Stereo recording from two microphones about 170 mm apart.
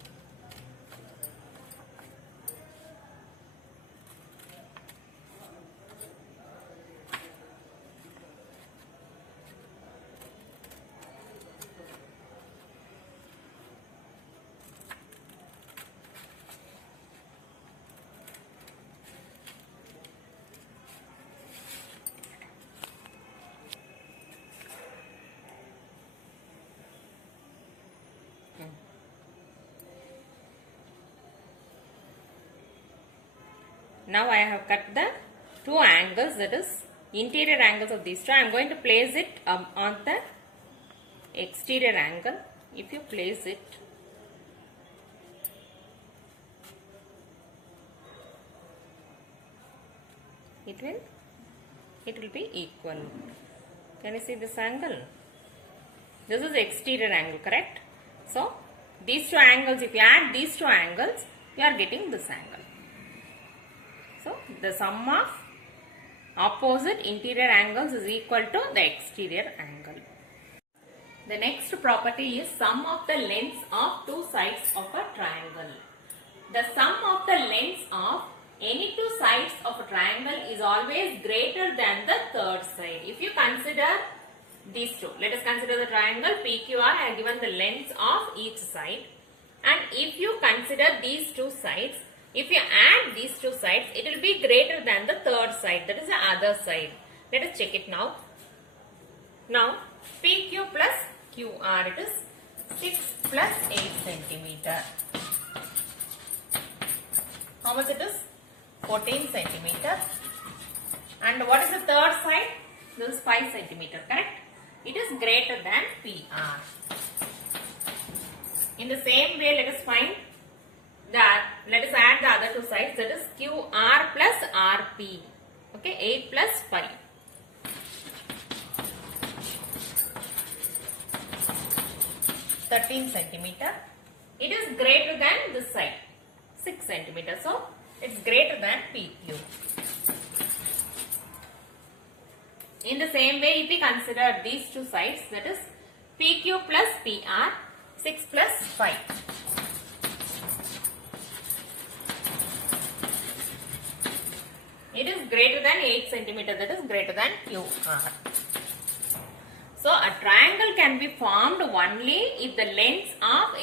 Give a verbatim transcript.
Now I have cut the two angles, that is interior angles of these two. I am going to place it um, on the exterior angle. If you place it, it will it will be equal. Can you see this angle? This is exterior angle, correct? So these two angles, if you add these two angles, you are getting this angle. So the sum of opposite interior angles is equal to the exterior angle. The next property is sum of the lengths of two sides of a triangle. The sum of the lengths of any two sides of a triangle is always greater than the third side. If you consider these two, let us consider the triangle P Q R. I have given the lengths of each side, and if you consider these two sides, if you add these two sides, it will be greater than the third side, that is the other side. Let us check it now. Now P Q plus Q R, it is six plus eight centimeter. How much it is? fourteen centimeter. And what is the third side? This is five centimeter, correct? It is greater than P R. In the same way, let us find that, let us add the other two sides, that is Q R plus R P. Okay, eight plus five. thirteen centimeter. It is greater than this side, six centimeter. So, it is greater than P Q. In the same way, if we consider these two sides, that is P Q plus P R, six plus five. It is greater than eight centimeter, that is greater than Q R. So, a triangle can be formed only if the lengths of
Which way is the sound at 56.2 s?
55° right (ahead or behind).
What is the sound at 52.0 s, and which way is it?
A woman's voice, 65° right (ahead or behind).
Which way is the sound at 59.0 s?
60° right (ahead or behind).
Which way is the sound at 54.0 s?
60° right (ahead or behind).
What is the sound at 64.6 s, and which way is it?
A woman's voice, 60° right (ahead or behind).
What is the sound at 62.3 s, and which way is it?
A woman's voice, 60° right (ahead or behind).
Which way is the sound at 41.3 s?
60° right (ahead or behind).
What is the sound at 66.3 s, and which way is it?
A woman's voice, 60° right (ahead or behind).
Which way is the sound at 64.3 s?
55° right (ahead or behind).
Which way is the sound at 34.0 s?
60° right (ahead or behind).